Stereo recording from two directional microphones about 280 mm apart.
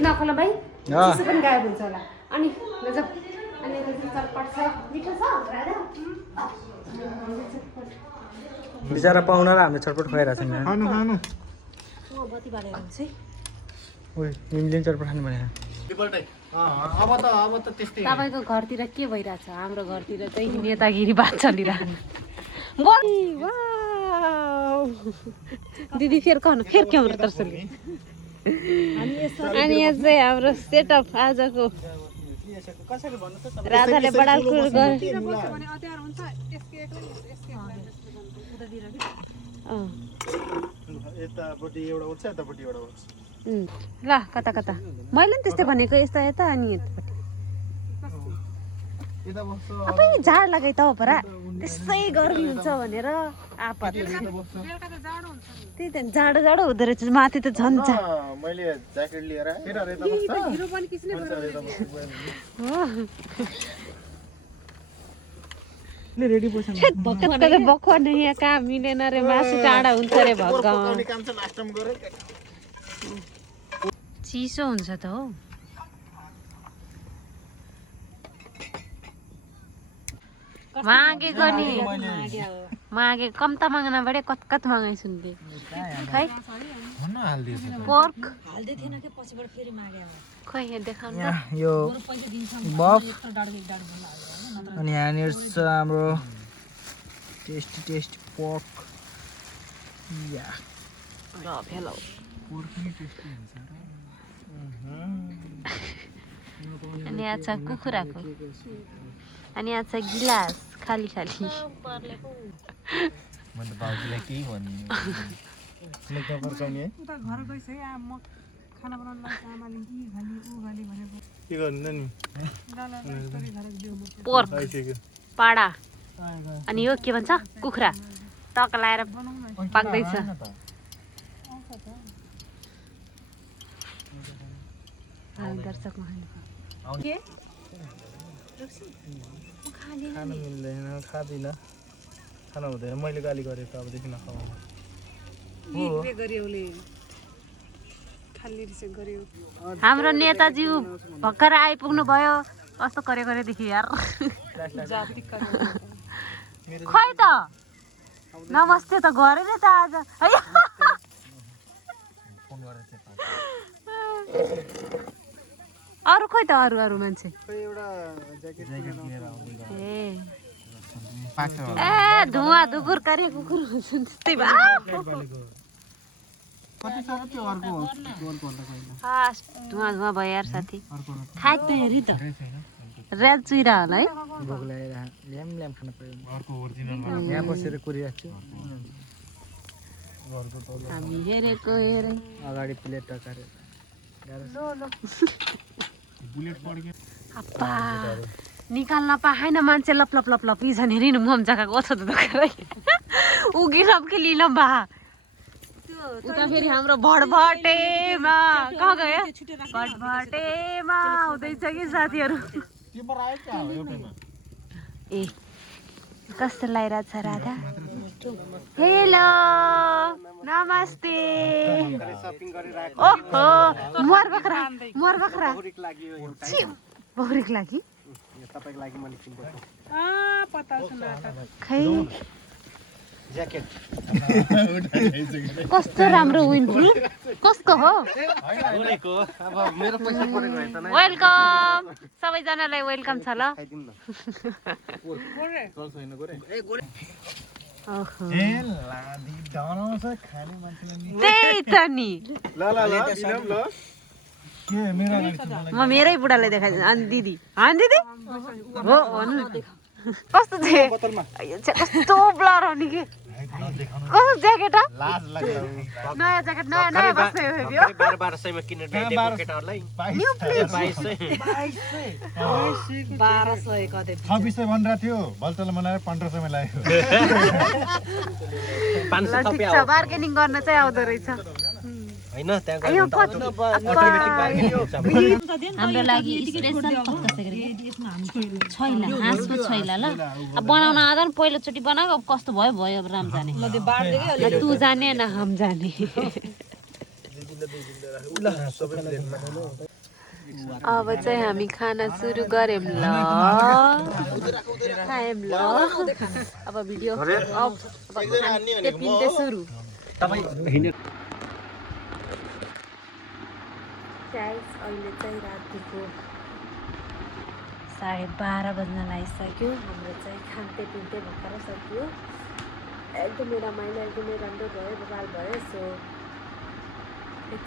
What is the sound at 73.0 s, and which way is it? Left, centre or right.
Speech, centre.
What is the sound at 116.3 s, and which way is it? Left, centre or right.
Speech, left.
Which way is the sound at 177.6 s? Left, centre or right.
Left.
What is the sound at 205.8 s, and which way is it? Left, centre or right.
Clip-clop, centre.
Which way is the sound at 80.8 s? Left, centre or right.
Centre.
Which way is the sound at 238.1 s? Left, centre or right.
Left.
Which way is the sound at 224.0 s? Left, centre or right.
Centre.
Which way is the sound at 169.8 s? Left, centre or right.
Centre.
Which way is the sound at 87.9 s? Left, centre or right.
Centre.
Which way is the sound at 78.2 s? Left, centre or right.
Left.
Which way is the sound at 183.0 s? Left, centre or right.
Centre.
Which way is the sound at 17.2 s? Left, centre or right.
Left.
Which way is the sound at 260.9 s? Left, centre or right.
Right.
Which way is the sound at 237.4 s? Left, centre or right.
Centre.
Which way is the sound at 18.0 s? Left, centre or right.
Centre.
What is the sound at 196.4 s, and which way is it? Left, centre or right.
Speech, left.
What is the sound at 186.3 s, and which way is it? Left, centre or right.
Speech, left.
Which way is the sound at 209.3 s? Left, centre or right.
Right.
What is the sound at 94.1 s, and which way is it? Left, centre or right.
Snake, centre.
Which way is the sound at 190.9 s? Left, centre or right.
Centre.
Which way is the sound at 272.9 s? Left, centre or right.
Right.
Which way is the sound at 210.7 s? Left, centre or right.
Centre.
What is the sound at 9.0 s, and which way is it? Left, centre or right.
Speech, centre.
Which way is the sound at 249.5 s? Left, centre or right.
Centre.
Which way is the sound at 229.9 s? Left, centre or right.
Left.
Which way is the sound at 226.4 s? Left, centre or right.
Centre.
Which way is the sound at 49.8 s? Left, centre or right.
Centre.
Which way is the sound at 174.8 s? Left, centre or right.
Right.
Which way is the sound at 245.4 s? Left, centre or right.
Left.